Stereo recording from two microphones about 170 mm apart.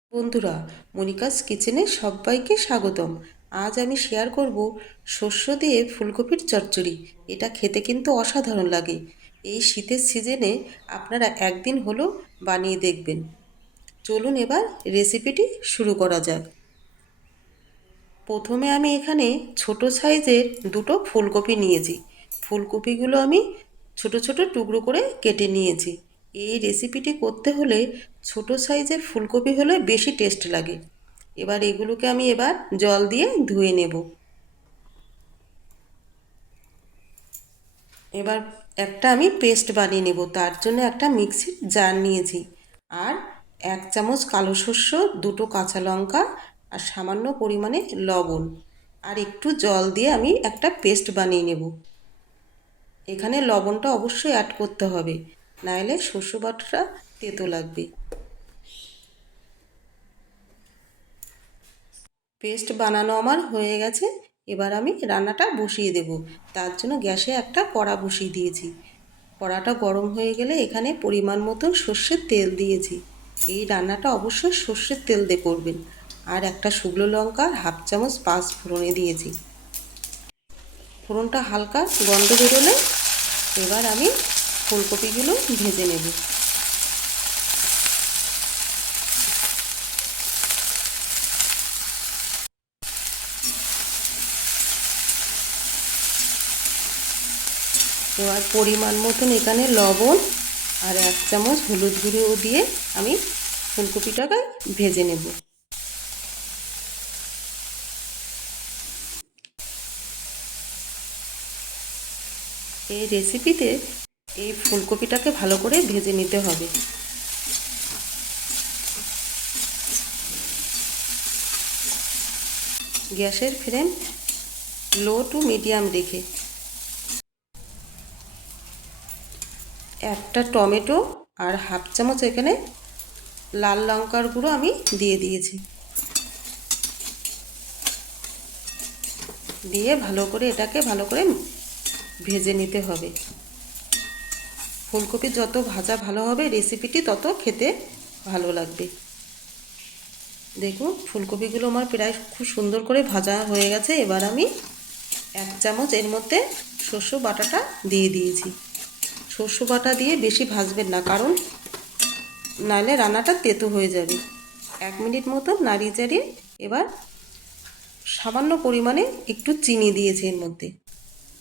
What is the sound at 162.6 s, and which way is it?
Speech, 25° right (ahead or behind).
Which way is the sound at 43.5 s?
20° right (ahead or behind).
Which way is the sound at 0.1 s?
20° right (ahead or behind).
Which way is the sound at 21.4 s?
10° right (ahead or behind).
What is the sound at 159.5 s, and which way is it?
Speech, 10° right (ahead or behind).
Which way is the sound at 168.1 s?
20° right (ahead or behind).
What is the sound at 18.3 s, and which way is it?
Speech, 10° right (ahead or behind).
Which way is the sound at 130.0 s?
15° right (ahead or behind).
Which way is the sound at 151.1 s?
10° right (ahead or behind).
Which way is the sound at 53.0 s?
15° right (ahead or behind).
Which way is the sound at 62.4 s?
20° right (ahead or behind).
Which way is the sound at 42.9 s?
20° right (ahead or behind).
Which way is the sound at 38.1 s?
15° right (ahead or behind).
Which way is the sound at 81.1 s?
15° right (ahead or behind).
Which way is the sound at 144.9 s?
20° right (ahead or behind).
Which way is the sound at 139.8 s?
15° right (ahead or behind).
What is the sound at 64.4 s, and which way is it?
Speech, 20° right (ahead or behind).